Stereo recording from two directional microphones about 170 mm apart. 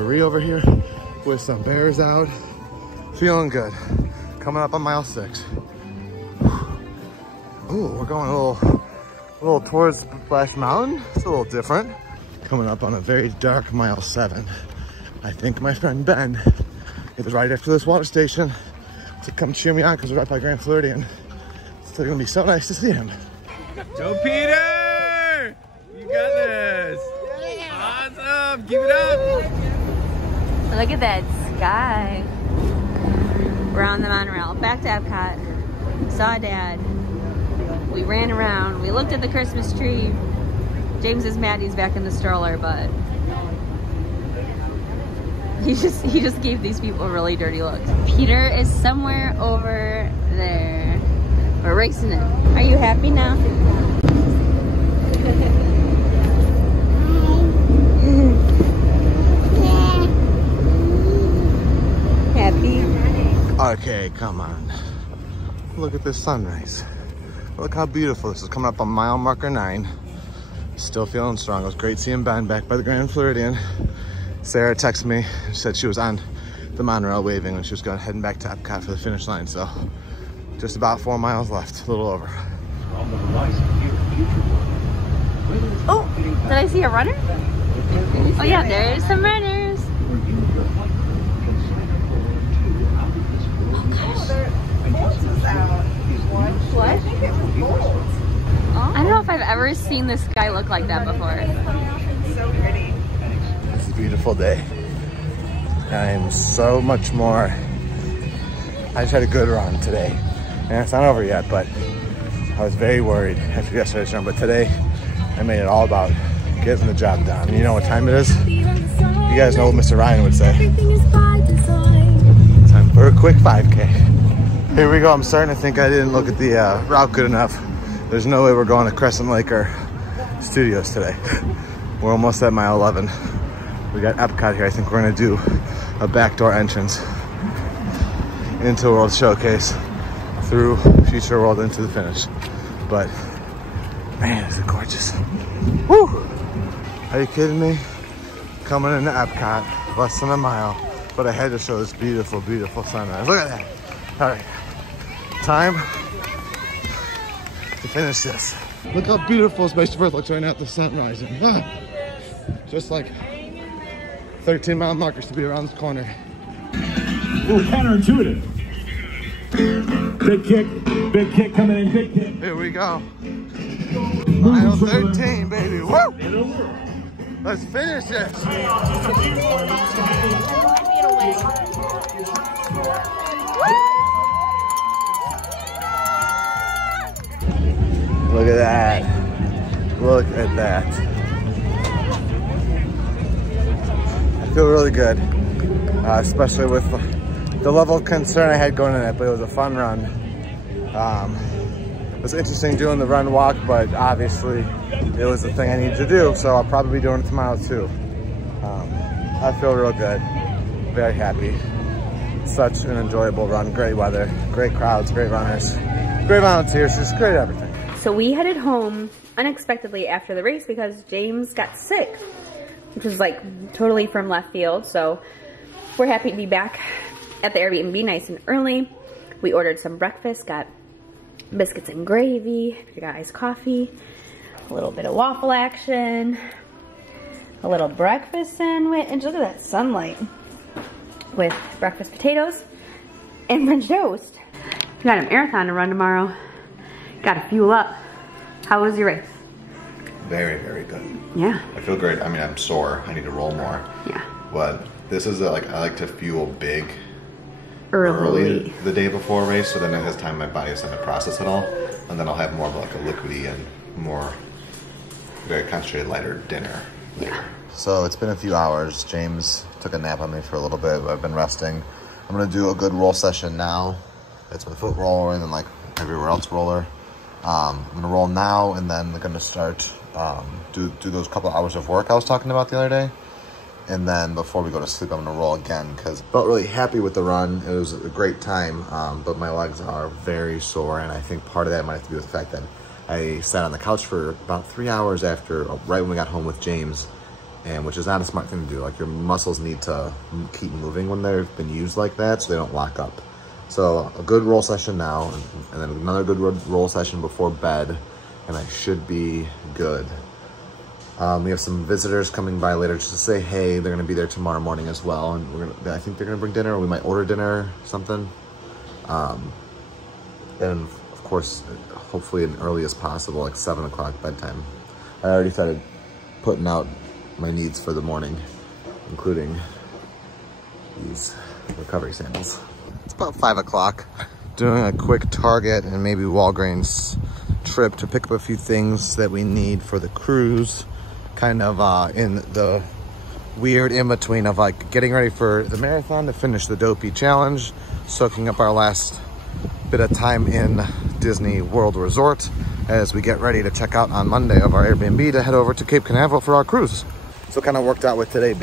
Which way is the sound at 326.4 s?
35° left (ahead or behind).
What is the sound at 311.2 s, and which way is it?
Speech, 15° left (ahead or behind).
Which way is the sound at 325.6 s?
20° left (ahead or behind).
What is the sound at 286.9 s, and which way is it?
Speech, 15° left (ahead or behind).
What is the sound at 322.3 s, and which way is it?
Speech, 10° left (ahead or behind).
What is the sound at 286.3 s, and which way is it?
Speech, 10° left (ahead or behind).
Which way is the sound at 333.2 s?
20° right (ahead or behind).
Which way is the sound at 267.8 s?
5° right (ahead or behind).